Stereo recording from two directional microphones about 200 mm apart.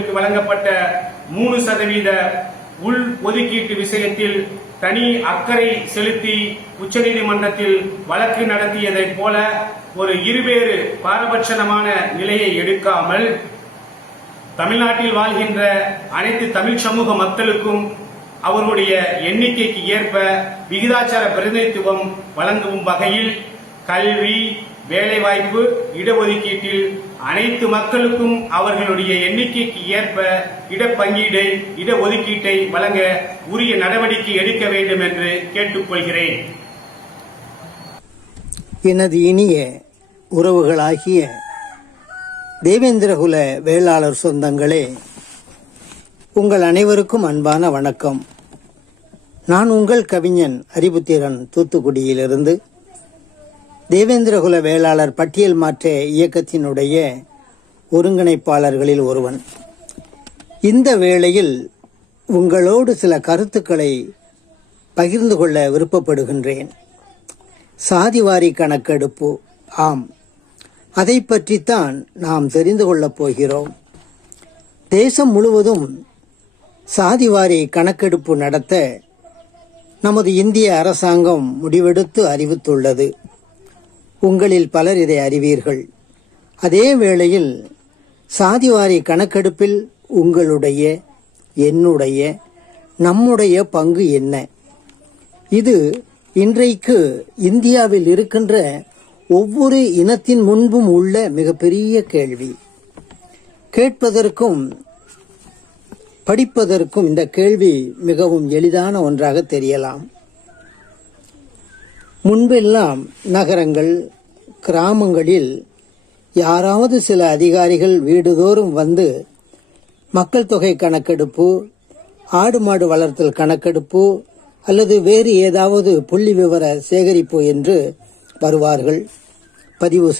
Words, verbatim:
வழங்கப்பட்ட மூணு சதவீத உள் ஒதுக்கீட்டு விஷயத்தில் தனி அக்கறை செலுத்தி உச்சநீதிமன்றத்தில் வழக்கு நடத்தியதைப் போல ஒரு இருவேறு பாரபட்சமான நிலையை எடுக்காமல் தமிழ்நாட்டில் வாழ்கின்ற அனைத்து தமிழ் சமூக மக்களுக்கும் அவர்களுடைய எண்ணிக்கைக்கு ஏற்ப விகிதாச்சார பிரதிநிதித்துவம் வழங்கும் வகையில் கல்வி, வேலைவாய்ப்பு, இடஒதுக்கீட்டில் அனைத்து மக்களுக்கும் அவர்களுடைய எண்ணிக்கைக்கு ஏற்ப இடப்பங்கீடை இடஒதுக்கீட்டை வழங்க உரிய நடவடிக்கை எடுக்க வேண்டும் என்று கேட்டுக்கொள்கிறேன். எனது இனிய உறவுகளாகிய தேவேந்திரகுல வேளாளர் சொந்தங்களே, உங்கள் அனைவருக்கும் அன்பான வணக்கம். நான் உங்கள் கவிஞன் அறிவுத்திறன் தூத்துக்குடியிலிருந்து தேவேந்திரகுல வேளாளர் பட்டியல் மாற்ற இயக்கத்தினுடைய ஒருங்கிணைப்பாளர்களில் ஒருவன். இந்த வேளையில் உங்களோடு சில கருத்துக்களை பகிர்ந்து கொள்ள விருப்பப்படுகின்றேன். சாதிவாரி கணக்கெடுப்பு, ஆம், அதை பற்றித்தான் நாம் தெரிந்து கொள்ளப் போகிறோம். தேசம் முழுவதும் சாதிவாரி கணக்கெடுப்பு நடத்த நமது இந்திய அரசாங்கம் முடிவெடுத்து அறிவித்துள்ளது. உங்களில் பலர் இதை அறிவீர்கள். அதே வேளையில் சாதிவாரி கணக்கெடுப்பில் உங்களுடைய, என்னுடைய, நம்முடைய பங்கு என்ன? இது இன்றைக்கு இந்தியாவில் இருக்கின்ற ஒவ்வொரு இனத்தின் முன்பும் உள்ள மிகப்பெரிய கேள்வி. கேட்பதற்கும் படிப்பதற்கும் இந்த கேள்வி மிகவும் எளிதான ஒன்றாக தெரியலாம். முன்பெல்லாம் நகரங்கள், கிராமங்களில் யாராவது சில அதிகாரிகள் வீடுதோறும் வந்து மக்கள் தொகை கணக்கெடுப்பு, ஆடு மாடு வளர்த்தல் கணக்கெடுப்பு அல்லது வேறு ஏதாவது புள்ளி விவர சேகரிப்பு என்று வருவார்கள், பதிவு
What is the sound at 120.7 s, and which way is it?
Speech, 25° right (ahead or behind).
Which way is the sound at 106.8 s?
25° right (ahead or behind).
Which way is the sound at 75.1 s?
20° right (ahead or behind).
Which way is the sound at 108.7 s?
20° right (ahead or behind).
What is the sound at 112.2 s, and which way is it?
Speech, 10° right (ahead or behind).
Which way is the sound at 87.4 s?
20° right (ahead or behind).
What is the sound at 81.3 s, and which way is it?
Speech, 20° right (ahead or behind).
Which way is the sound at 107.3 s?
10° right (ahead or behind).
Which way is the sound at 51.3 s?
20° right (ahead or behind).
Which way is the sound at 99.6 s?
5° right (ahead or behind).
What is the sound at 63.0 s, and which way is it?
Speech, centre (ahead or behind).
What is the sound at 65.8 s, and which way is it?
Speech, 15° right (ahead or behind).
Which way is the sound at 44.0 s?
20° right (ahead or behind).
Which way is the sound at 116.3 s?
25° right (ahead or behind).